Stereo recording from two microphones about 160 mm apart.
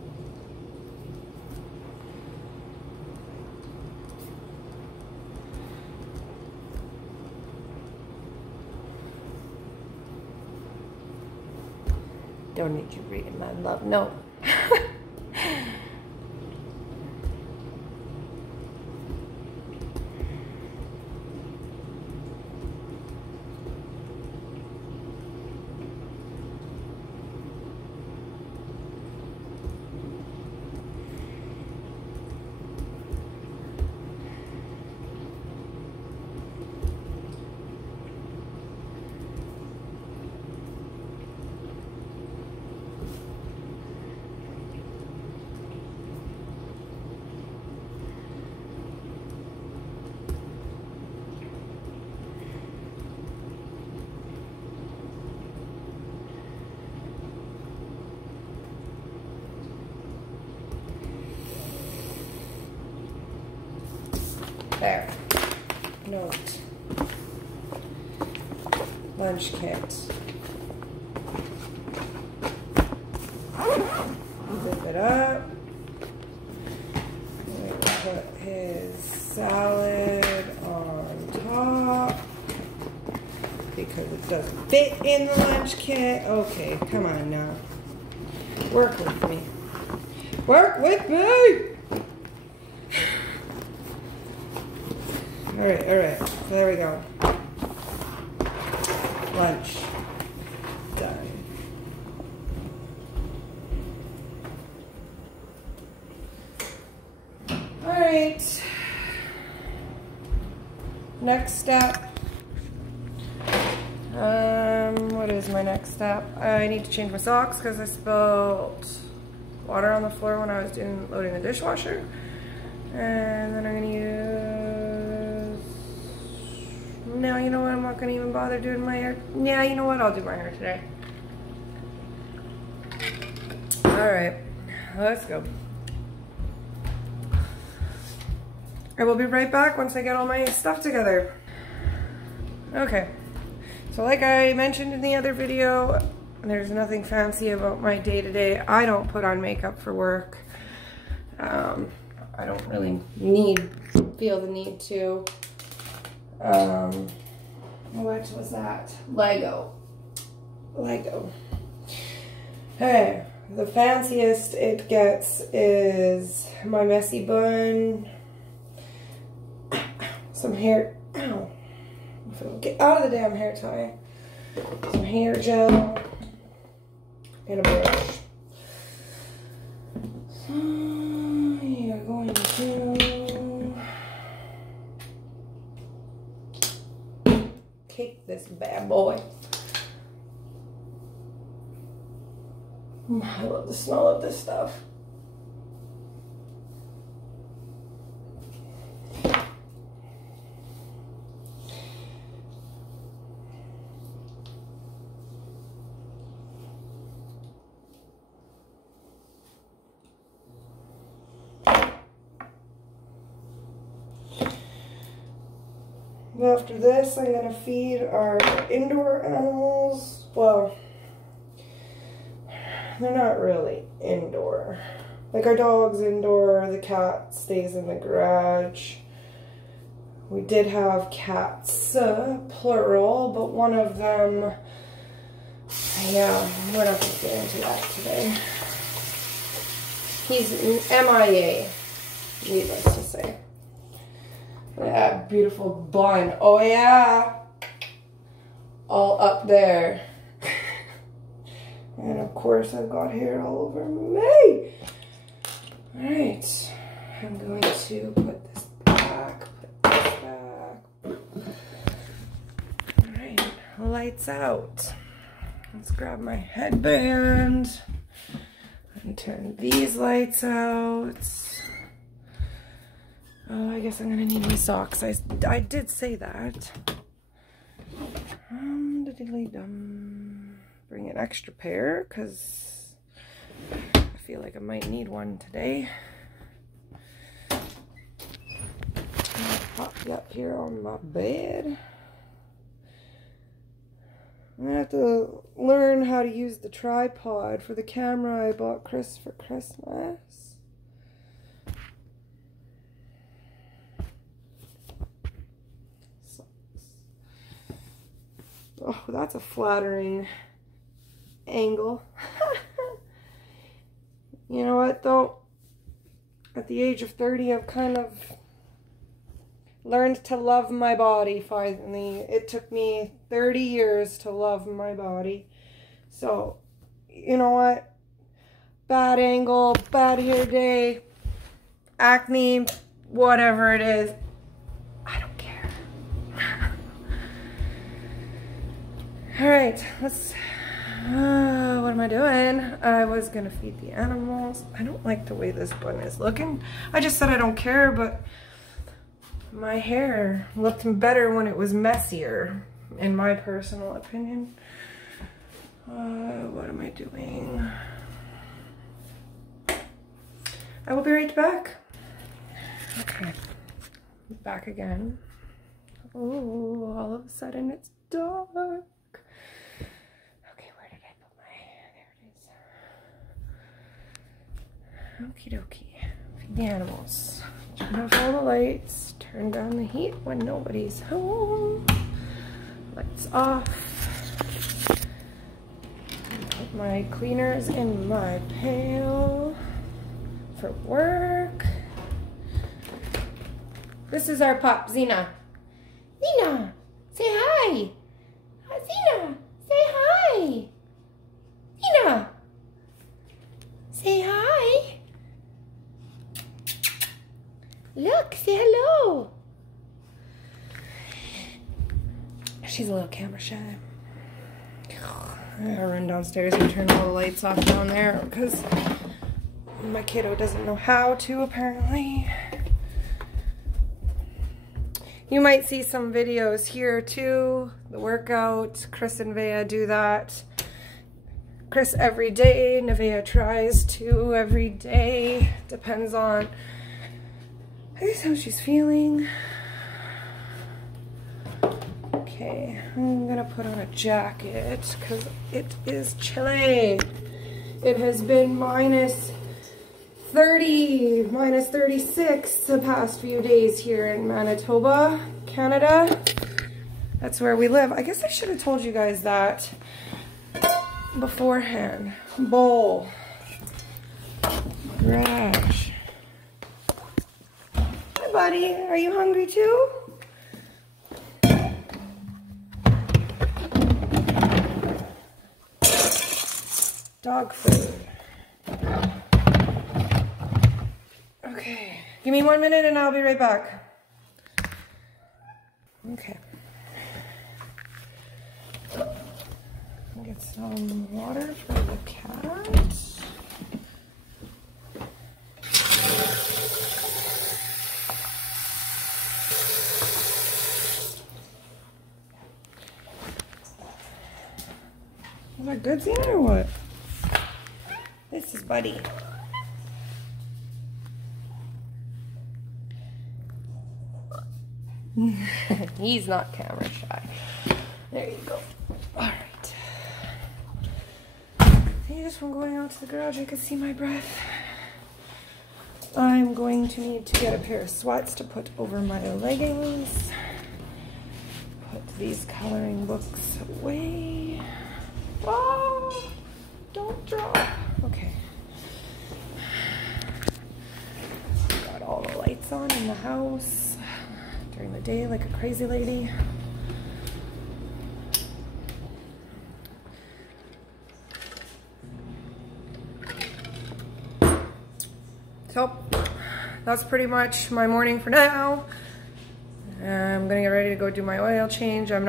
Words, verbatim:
Don't need you reading my love note. There. Note. Lunch kit. Zip it up. We'll put his salad on top because it doesn't fit in the lunch kit. Okay, come on now. Work with me. Work with me! All right, all right, there we go. Lunch, done. All right, next step. Um, what is my next step? I need to change my socks because I spilled water on the floor when I was doing loading the dishwasher. And then I'm gonna use, no, you know what, I'm not gonna even bother doing my hair. Yeah, you know what, I'll do my hair today. All right, let's go. I will be right back once I get all my stuff together. Okay, so like I mentioned in the other video, there's nothing fancy about my day-to-day. I don't put on makeup for work. Um, I don't really need, feel the need to. Um, what was that? Lego. Lego. Hey, the fanciest it gets is my messy bun some hair, ow, get out of the damn hair tie, some hair gel, and a brush. So you are going to kick this bad boy. I love the smell of this stuff. After this, I'm going to feed our indoor animals. Well, they're not really indoor. Like our dog's indoor, the cat stays in the garage. We did have cats, uh, plural, but one of them, yeah, we're not going to get into that today. He's M I A, needless to say. That beautiful bun. Oh yeah. All up there. And of course I've got hair all over me. Alright. I'm going to put this back. Put this back. Alright. Lights out. Let's grab my headband. And turn these lights out. Oh, I guess I'm gonna need my socks. I, I did say that. Um, diddly-dum. Bring an extra pair, because I feel like I might need one today. I'll pop you up here on my bed. I'm gonna have to learn how to use the tripod for the camera I bought Chris for Christmas. Oh, that's a flattering angle. You know what, though? At the age of thirty, I've kind of learned to love my body finally. It took me thirty years to love my body. So, you know what? Bad angle, bad hair day, acne, whatever it is. I don't care. All right, let's, uh, what am I doing? I was gonna feed the animals. I don't like the way this bun is looking. I just said I don't care, but my hair looked better when it was messier, in my personal opinion. Uh, what am I doing? I will be right back. Okay, back again. Oh, all of a sudden it's dark. Okie dokie. Feed the animals. Turn off all the lights. Turn down the heat when nobody's home. Lights off. Put my cleaners in my pail for work. This is our pup, Xena. Xena, say hi. Xena, say hi. Xena, say hi. Look, say hello. She's a little camera shy. I run downstairs and turn all the lights off down there because my kiddo doesn't know how to, apparently. You might see some videos here too. The workout, Chris and Vea do that. Chris every day, Nevaeh tries to every day. Depends on, I guess, how she's feeling. Okay, I'm gonna put on a jacket because it is chilly. It has been minus thirty, minus thirty-six the past few days here in Manitoba, Canada. That's where we live. I guess I should have told you guys that beforehand. Bowl. Garage. Hi, buddy. Are you hungry too? Dog food. Okay. Give me one minute and I'll be right back. Okay. Get some water for the cat. Is that good, Xena, or what? This is Buddy. He's not camera shy. There you go. All right. See, just from going out to the garage, I could see my breath. I'm going to need to get a pair of sweats to put over my leggings. Put these coloring books away. Oh, don't drop. Okay. Got all the lights on in the house during the day like a crazy lady. So, that's pretty much my morning for now. I'm gonna get ready to go do my oil change. I'm not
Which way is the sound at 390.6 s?
20° left (ahead or behind).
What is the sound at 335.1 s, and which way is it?
Whispering, 10° left (ahead or behind).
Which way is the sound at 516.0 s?
20° left (ahead or behind).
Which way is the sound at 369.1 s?
10° left (ahead or behind).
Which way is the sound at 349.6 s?
5° left (ahead or behind).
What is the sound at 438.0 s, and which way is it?
Speech, 15° left (ahead or behind).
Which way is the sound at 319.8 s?
20° left (ahead or behind).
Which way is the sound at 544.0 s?
15° left (ahead or behind).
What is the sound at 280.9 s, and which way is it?
Speech, 15° left (ahead or behind).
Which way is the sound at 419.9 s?
30° left (ahead or behind).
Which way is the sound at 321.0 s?
40° left (ahead or behind).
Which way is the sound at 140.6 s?
10° left (ahead or behind).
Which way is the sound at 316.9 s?
35° left (ahead or behind).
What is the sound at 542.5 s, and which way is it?
Finger snapping, 45° left (ahead or behind).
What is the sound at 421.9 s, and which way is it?
Music, 10° left (ahead or behind).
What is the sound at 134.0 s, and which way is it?
Speech, 10° left (ahead or behind).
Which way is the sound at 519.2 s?
25° left (ahead or behind).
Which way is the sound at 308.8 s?
35° left (ahead or behind).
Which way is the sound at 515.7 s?
30° left (ahead or behind).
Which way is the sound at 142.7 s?
10° left (ahead or behind).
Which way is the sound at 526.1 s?
15° left (ahead or behind).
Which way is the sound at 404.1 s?
40° left (ahead or behind).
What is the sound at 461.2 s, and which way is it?
A woman's voice, 10° left (ahead or behind).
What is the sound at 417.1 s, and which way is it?
Speech, 55° left (ahead or behind).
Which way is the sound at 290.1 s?
30° left (ahead or behind).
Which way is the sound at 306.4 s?
40° left (ahead or behind).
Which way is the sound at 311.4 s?
45° left (ahead or behind).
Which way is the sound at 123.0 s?
15° left (ahead or behind).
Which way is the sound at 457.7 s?
15° left (ahead or behind).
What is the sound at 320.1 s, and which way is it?
Speech, 40° left (ahead or behind).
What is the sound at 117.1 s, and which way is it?
Speech, 10° left (ahead or behind).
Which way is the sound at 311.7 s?
30° left (ahead or behind).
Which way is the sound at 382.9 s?
10° left (ahead or behind).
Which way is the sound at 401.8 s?
40° left (ahead or behind).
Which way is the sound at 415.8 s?
35° left (ahead or behind).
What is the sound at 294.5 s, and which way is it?
Speech, 40° left (ahead or behind).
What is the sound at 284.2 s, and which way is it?
Speech, 15° left (ahead or behind).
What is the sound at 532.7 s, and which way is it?
Speech, 10° left (ahead or behind).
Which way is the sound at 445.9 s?
5° left (ahead or behind).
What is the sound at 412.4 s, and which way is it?
Speech, 5° left (ahead or behind).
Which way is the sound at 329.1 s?
40° left (ahead or behind).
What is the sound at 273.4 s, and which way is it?
Speech, 20° left (ahead or behind).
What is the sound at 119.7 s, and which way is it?
Speech, 15° left (ahead or behind).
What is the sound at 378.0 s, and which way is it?
Speech, 15° left (ahead or behind).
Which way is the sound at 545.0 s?
20° left (ahead or behind).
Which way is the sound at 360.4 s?
10° left (ahead or behind).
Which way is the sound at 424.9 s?
20° left (ahead or behind).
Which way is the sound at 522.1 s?
20° left (ahead or behind).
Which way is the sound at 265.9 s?
10° left (ahead or behind).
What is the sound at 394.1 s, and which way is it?
A woman's voice, 30° left (ahead or behind).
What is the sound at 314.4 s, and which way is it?
Speech, 35° left (ahead or behind).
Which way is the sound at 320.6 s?
25° left (ahead or behind).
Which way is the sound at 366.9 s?
10° left (ahead or behind).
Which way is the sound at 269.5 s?
15° left (ahead or behind).